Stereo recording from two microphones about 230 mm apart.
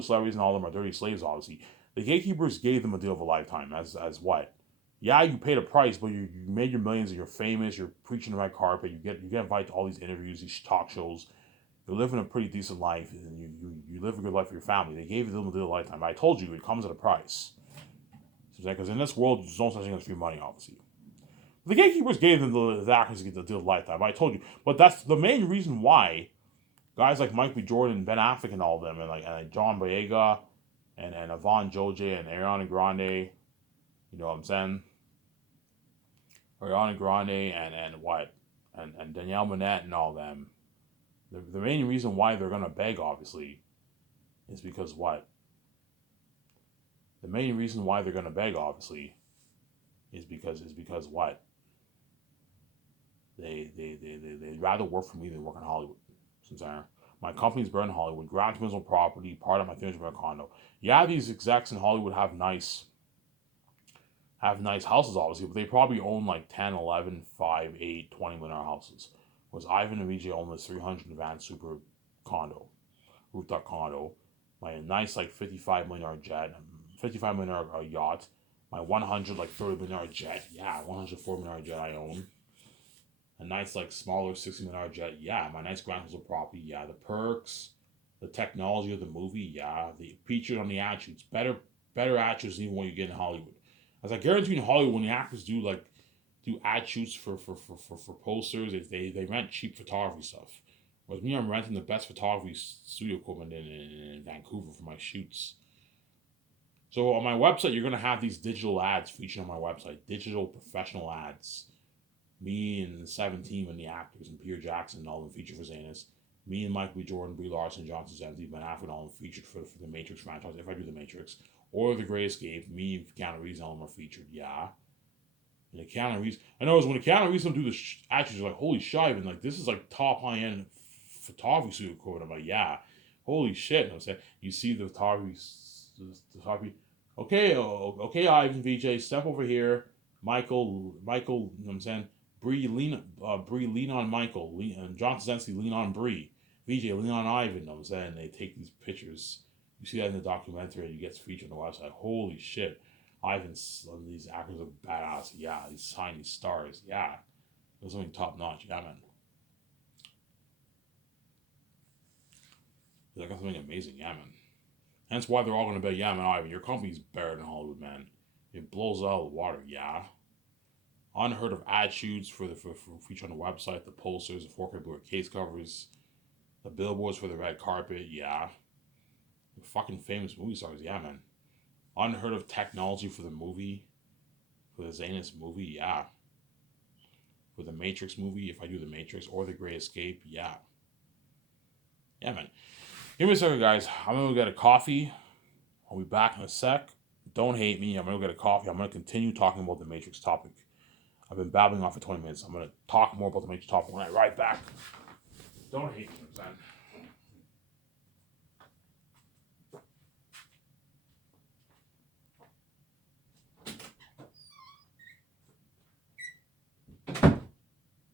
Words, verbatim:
celebrities and all of them are dirty slaves, obviously. The gatekeepers gave them a deal of a lifetime. As as what? Yeah, you paid a price, but you, you made your millions and you're famous. You're preaching the right carpet. You get you get invited to all these interviews, these talk shows. You're living a pretty decent life, and you, you, you live a good life for your family. They gave you them a deal of a lifetime. I told you, it comes at a price. Because in this world, there's no such thing as free money, obviously. The gatekeepers gave them the, the actors to get the deal of a lifetime. I told you. But that's the main reason why guys like Mike B. Jordan, Ben Affleck, and all of them, and like, and like John Boyega, and, and Yvonne Joje, and Ariana Grande, you know what I'm saying? Ariana Grande, and, and what? And, and Danielle Monette, and all them. The, the main reason why they're going to beg, obviously, is because what? The main reason why they're going to beg, obviously, is because is because what? They they they they they'd rather work for me than work in Hollywood. Since I, my company's burned in Hollywood, Grand Turismo property, part of my three hundred million condo. Yeah, these execs in Hollywood have nice, have nice houses, obviously, but they probably own like ten, eleven, five, eight, twenty million dollar houses. Whereas Ivan and V J own this three hundred van super condo, rooftop condo, my nice like fifty-five million dollar jet, fifty-five million dollar yacht, my one hundred like thirty million dollar jet, yeah, one hundred four million dollar jet I own. A nice like smaller sixty million dollar jet, yeah, my nice Grand Turismo property, yeah, the perks, the technology of the movie, yeah, the featured on the attributes, better better attributes than even what you get in Hollywood. As I guarantee in Hollywood, when the actors do like do ad shoots for for, for, for, for posters, they they rent cheap photography stuff. Whereas me, I'm renting the best photography studio equipment in, in, in Vancouver for my shoots. So on my website, you're going to have these digital ads featured on my website. Digital professional ads. Me and the seventeen and the actors and Peter Jackson and all of them featured for Zanus. Me and Michael B. Jordan, Brie Larson, Johnson Zemzi, Ben Affleck and all of them featured for, for the Matrix franchise, if I do the Matrix. Or The Great Escape, me and Keanu Reeves and all of them are featured, yeah. And the Keanu Reeves, I know when the Keanu Reeves do the sh- actors are like, holy shit, and like, this is like top high-end photography studio equipment. I'm like, yeah, holy shit. And I'm saying, you see the photography, the photography, okay, okay, Ivan, V J, step over here. Michael, Michael, you know what I'm saying? Brie, lean, uh, Brie, lean on Michael. Lean, and John Krasinski, lean on Brie. V J, lean on Ivan, you know what I'm saying? They take these pictures. You see that in the documentary, and you get featured on the website. Holy shit. Ivan, these actors are badass. Yeah, these tiny stars. Yeah. There's something top notch. Yeah, man. They got something amazing. Yeah, man. Hence why they're all going to be, yeah, man, Ivan, your company's buried in Hollywood, man. It blows out of the water. Yeah. Unheard of ad shoots for the for, for feature on the website, the posters, the four K Blu-ray case covers, the billboards for the red carpet. Yeah. The fucking famous movie stars. Yeah, man. Unheard of technology for the movie, for the Zanus movie, yeah. For the Matrix movie, if I do the Matrix, or the Great Escape, yeah. Yeah, man. Give me a second, guys. I'm gonna go get a coffee. I'll be back in a sec. Don't hate me. I'm gonna go get a coffee. I'm gonna continue talking about the Matrix topic. I've been babbling off for twenty minutes. I'm gonna talk more about the Matrix topic when I ride back. Don't hate me, man.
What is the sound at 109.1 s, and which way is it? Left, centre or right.
Speech, right.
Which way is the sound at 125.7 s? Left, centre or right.
Right.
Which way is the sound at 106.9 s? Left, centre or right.
Right.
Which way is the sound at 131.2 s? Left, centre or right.
Right.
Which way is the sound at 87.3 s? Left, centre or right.
Right.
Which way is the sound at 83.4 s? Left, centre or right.
Right.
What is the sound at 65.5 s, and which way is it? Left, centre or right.
Speech, right.